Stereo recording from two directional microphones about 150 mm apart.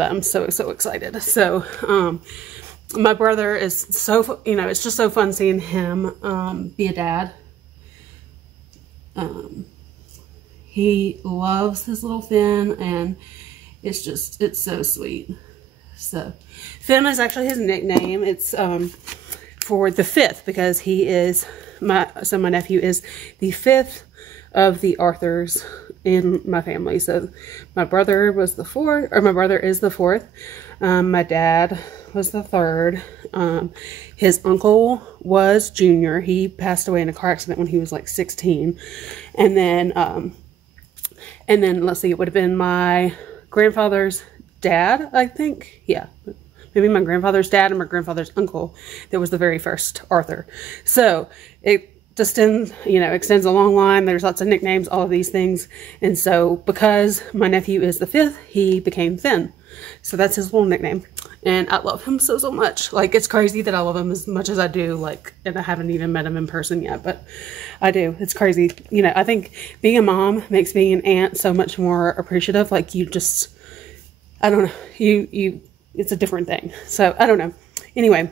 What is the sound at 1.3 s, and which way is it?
Speech, 10° left (ahead or behind).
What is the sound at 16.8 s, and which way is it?
A woman's voice, 20° right (ahead or behind).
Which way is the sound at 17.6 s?
20° left (ahead or behind).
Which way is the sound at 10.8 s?
15° right (ahead or behind).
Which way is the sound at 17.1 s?
5° right (ahead or behind).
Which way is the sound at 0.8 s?
20° right (ahead or behind).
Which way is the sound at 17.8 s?
35° left (ahead or behind).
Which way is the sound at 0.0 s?
5° right (ahead or behind).